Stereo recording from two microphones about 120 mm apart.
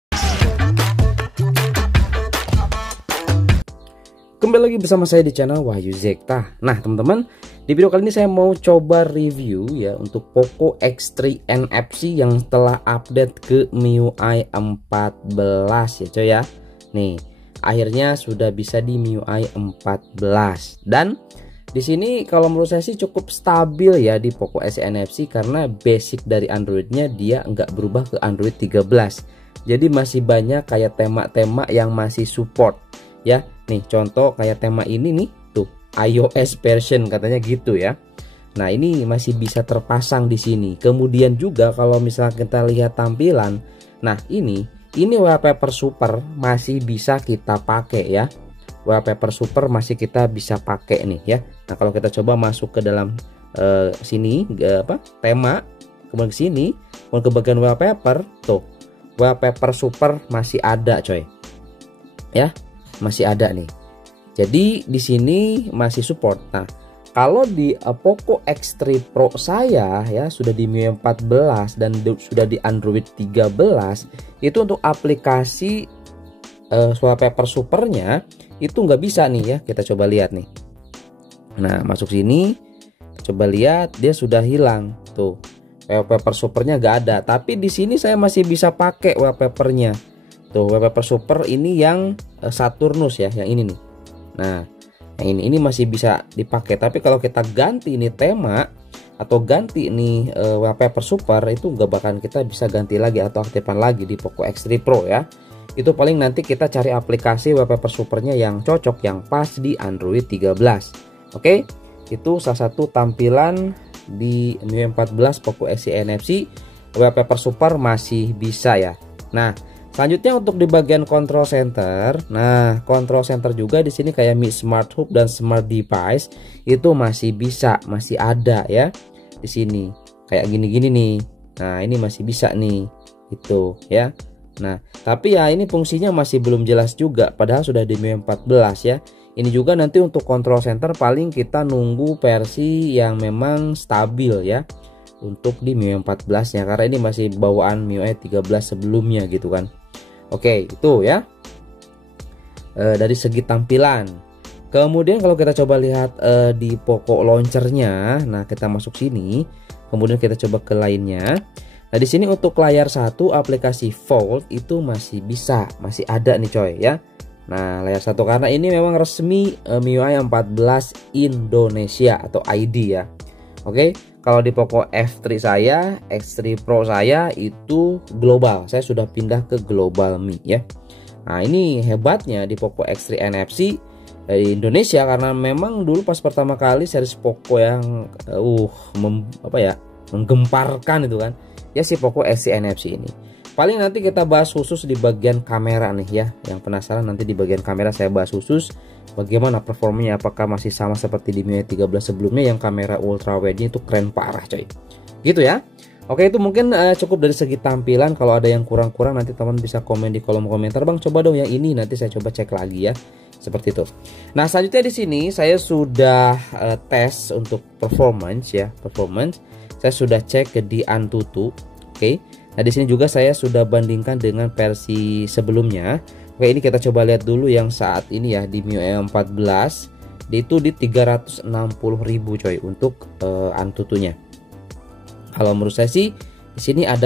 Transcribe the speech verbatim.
Kembali lagi bersama saya di channel Wahyu Zekta. Nah teman-teman, di video kali ini saya mau coba review ya untuk Poco X tiga N F C yang telah update ke M I U I empat belas ya coy ya. Nih, akhirnya sudah bisa di M I U I empat belas. Dan di sini kalau menurut saya sih cukup stabil ya di Poco X tiga N F C, karena basic dari Androidnya dia nggak berubah ke Android tiga belas. Jadi masih banyak kayak tema-tema yang masih support ya. Nih contoh kayak tema ini nih tuh iOS version katanya gitu ya. Nah ini masih bisa terpasang di sini. Kemudian juga kalau misalnya kita lihat tampilan, nah ini ini wallpaper super masih bisa kita pakai ya. Wallpaper super masih kita bisa pakai nih ya. Nah kalau kita coba masuk ke dalam uh, sini uh, apa tema, kemudian ke sini, kemudian ke bagian wallpaper tuh wallpaper super masih ada coy ya. Masih ada nih. Jadi di sini masih support. Nah, kalau di uh, Poco X tiga Pro saya ya sudah di M I U I empat belas dan di, sudah di Android tiga belas, itu untuk aplikasi uh, wallpaper supernya itu nggak bisa nih ya. Kita coba lihat nih. Nah, masuk sini, coba lihat dia sudah hilang tuh. Wallpaper supernya nggak ada. Tapi di sini saya masih bisa pakai wallpapernya. Tuh wallpaper super ini yang uh, Saturnus ya, yang ini nih. Nah, yang ini ini masih bisa dipakai. Tapi kalau kita ganti ini tema atau ganti ini uh, wallpaper super, itu nggak bakalan kita bisa ganti lagi atau aktifkan lagi di Poco X tiga Pro ya. Itu paling nanti kita cari aplikasi wallpaper supernya yang cocok, yang pas di Android tiga belas. Oke, itu salah satu tampilan di M I U I empat belas Poco X tiga N F C. Wallpaper super masih bisa ya. Nah, selanjutnya untuk di bagian control center, nah control center juga di sini kayak Mi Smart Hub dan Smart Device itu masih bisa, masih ada ya di sini kayak gini-gini nih. Nah ini masih bisa nih itu ya. Nah tapi ya ini fungsinya masih belum jelas juga, padahal sudah di M I U I empat belas ya. Ini juga nanti untuk control center paling kita nunggu versi yang memang stabil ya untuk di M I U I empat belas nya, karena ini masih bawaan M I U I tiga belas sebelumnya gitu kan. Oke itu ya e, dari segi tampilan. Kemudian kalau kita coba lihat e, di Poco launchernya, nah kita masuk sini, kemudian kita coba ke lainnya. Nah di sini untuk layar satu aplikasi Fold itu masih bisa, masih ada nih coy ya. Nah layar satu karena ini memang resmi e, M I U I empat belas Indonesia atau I D ya. Oke, kalau di Poco F tiga saya, X tiga Pro saya itu global. Saya sudah pindah ke global M I ya. Nah, ini hebatnya di Poco X tiga N F C di Indonesia, karena memang dulu pas pertama kali series Poco yang uh mem, apa ya, menggemparkan itu kan. Ya si Poco X tiga N F C ini. Paling nanti kita bahas khusus di bagian kamera nih ya. Yang penasaran nanti di bagian kamera saya bahas khusus bagaimana performanya, apakah masih sama seperti di M I U I tiga belas sebelumnya yang kamera ultra wide itu keren parah coy. Gitu ya. Oke itu mungkin uh, cukup dari segi tampilan. Kalau ada yang kurang-kurang nanti teman bisa komen di kolom komentar. Bang coba dong yang ini, nanti saya coba cek lagi ya. Seperti itu. Nah selanjutnya di sini saya sudah uh, tes untuk performance ya, performance. Saya sudah cek ke di Antutu. Oke. Nah di sini juga saya sudah bandingkan dengan versi sebelumnya. Oke ini kita coba lihat dulu yang saat ini ya di M I U I empat belas itu di tiga ratus enam puluh ribu coy untuk uh, Antutunya. Kalau menurut saya sih di sini ada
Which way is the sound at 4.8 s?
30° left (ahead or behind).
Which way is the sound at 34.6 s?
65° left (ahead or behind).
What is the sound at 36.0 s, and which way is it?
Speech, 60° left (ahead or behind).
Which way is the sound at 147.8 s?
45° left (ahead or behind).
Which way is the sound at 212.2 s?
30° left (ahead or behind).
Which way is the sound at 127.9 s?
25° left (ahead or behind).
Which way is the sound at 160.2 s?
90° left.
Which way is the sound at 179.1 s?
30° left (ahead or behind).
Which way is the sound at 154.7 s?
75° left (ahead or behind).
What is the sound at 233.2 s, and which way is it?
Speech, 65° left (ahead or behind).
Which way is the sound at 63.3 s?
25° left (ahead or behind).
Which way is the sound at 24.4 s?
30° left (ahead or behind).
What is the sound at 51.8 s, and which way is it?
Speech, 90° left.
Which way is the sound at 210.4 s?
50° left (ahead or behind).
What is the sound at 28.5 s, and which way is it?
Speech, 25° left (ahead or behind).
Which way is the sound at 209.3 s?
25° left (ahead or behind).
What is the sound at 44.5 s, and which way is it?
Speech, centre (ahead or behind).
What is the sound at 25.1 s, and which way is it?
Speech, 55° left (ahead or behind).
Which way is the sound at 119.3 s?
70° left (ahead or behind).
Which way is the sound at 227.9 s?
35° left (ahead or behind).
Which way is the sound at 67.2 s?
15° left (ahead or behind).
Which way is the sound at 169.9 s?
30° left (ahead or behind).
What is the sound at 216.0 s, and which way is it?
Speech, 40° left (ahead or behind).